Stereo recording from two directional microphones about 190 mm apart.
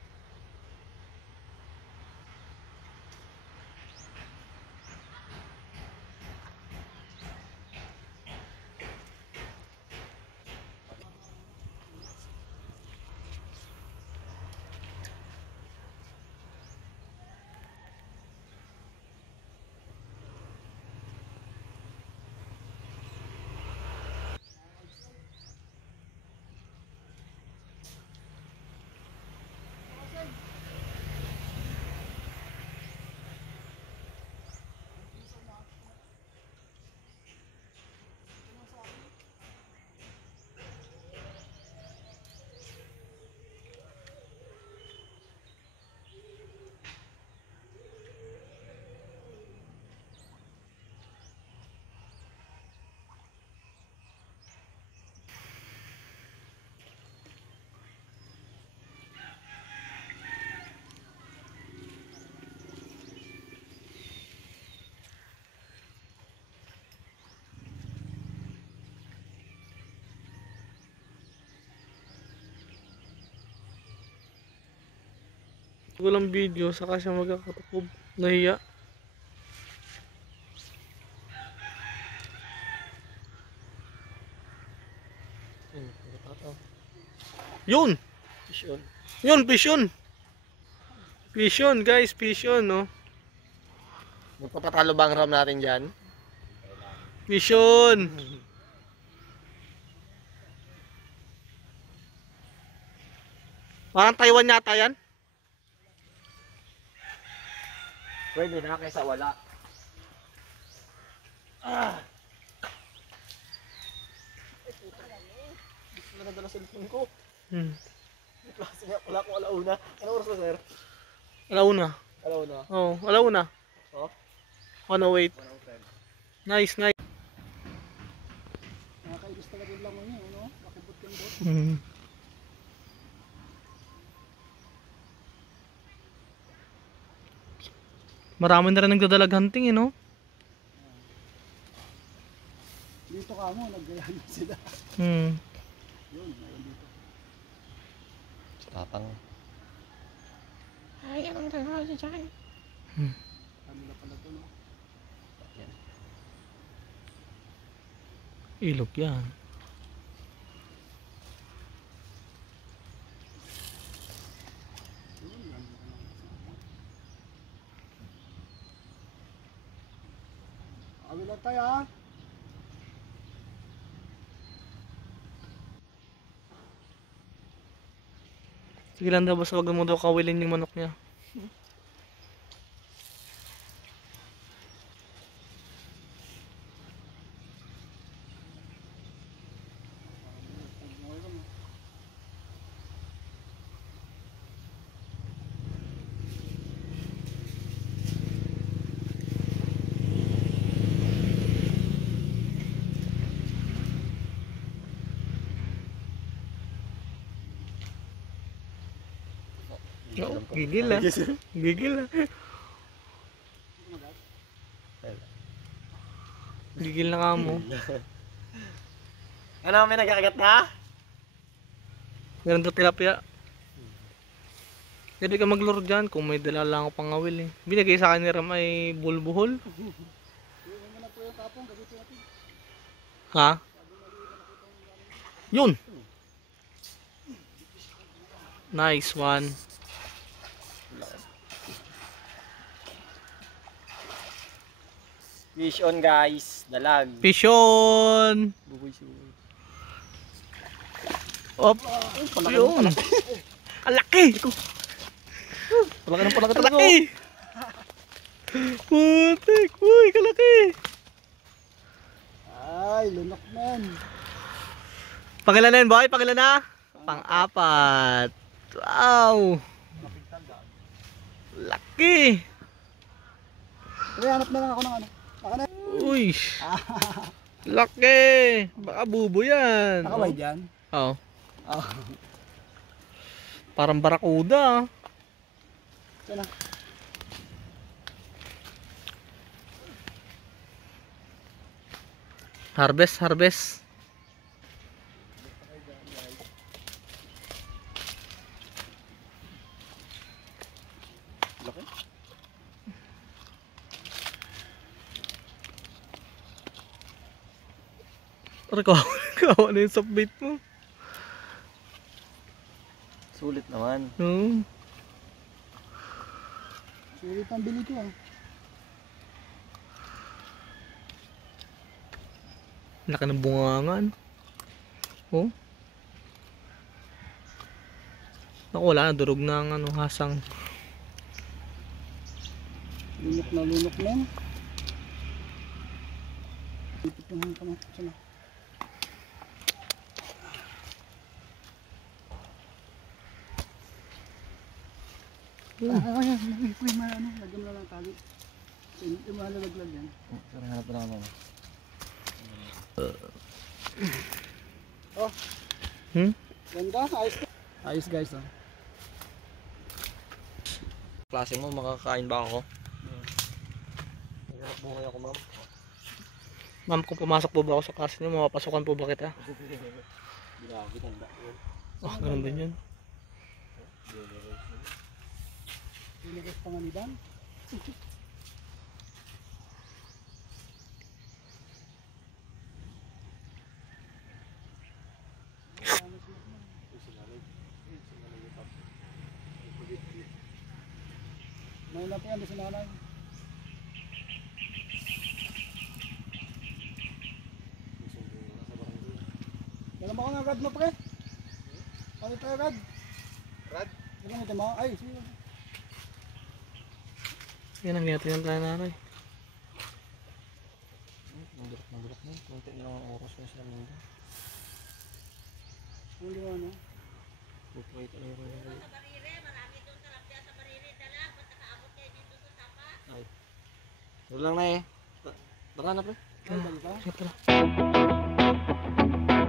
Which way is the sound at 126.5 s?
Centre (ahead or behind).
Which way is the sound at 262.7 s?
10° left (ahead or behind).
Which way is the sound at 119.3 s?
45° right (ahead or behind).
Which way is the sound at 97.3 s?
5° left (ahead or behind).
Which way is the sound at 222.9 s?
Centre (ahead or behind).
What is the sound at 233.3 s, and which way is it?
Speech, 10° left (ahead or behind).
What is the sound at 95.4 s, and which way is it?
Speech, 15° right (ahead or behind).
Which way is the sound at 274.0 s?
5° left (ahead or behind).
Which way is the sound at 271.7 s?
5° left (ahead or behind).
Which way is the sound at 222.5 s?
15° left (ahead or behind).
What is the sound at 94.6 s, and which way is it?
A man's voice, 15° right (ahead or behind).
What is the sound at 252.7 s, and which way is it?
Speech, 50° right (ahead or behind).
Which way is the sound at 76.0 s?
5° left (ahead or behind).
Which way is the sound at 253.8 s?
5° left (ahead or behind).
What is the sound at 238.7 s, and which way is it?
Speech, 10° left (ahead or behind).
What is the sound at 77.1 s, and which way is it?
A man's voice, 15° right (ahead or behind).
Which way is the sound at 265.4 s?
Centre (ahead or behind).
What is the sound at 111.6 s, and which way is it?
Speech, 15° right (ahead or behind).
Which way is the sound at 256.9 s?
5° left (ahead or behind).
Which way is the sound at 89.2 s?
5° left (ahead or behind).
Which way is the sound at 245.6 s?
40° right (ahead or behind).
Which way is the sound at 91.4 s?
Centre (ahead or behind).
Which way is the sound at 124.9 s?
5° right (ahead or behind).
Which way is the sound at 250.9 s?
30° left (ahead or behind).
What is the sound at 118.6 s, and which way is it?
Speech, 35° right (ahead or behind).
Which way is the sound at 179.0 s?
20° left (ahead or behind).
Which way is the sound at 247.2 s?
10° left (ahead or behind).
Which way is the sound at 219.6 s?
55° right (ahead or behind).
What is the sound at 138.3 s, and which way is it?
Speech, 20° left (ahead or behind).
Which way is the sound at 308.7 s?
20° left (ahead or behind).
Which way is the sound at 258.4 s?
Centre (ahead or behind).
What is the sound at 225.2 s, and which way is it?
Speech, 15° left (ahead or behind).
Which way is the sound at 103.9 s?
5° left (ahead or behind).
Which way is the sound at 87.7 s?
Centre (ahead or behind).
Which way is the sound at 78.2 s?
5° left (ahead or behind).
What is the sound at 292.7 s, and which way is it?
Speech, 15° left (ahead or behind).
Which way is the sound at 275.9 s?
10° left (ahead or behind).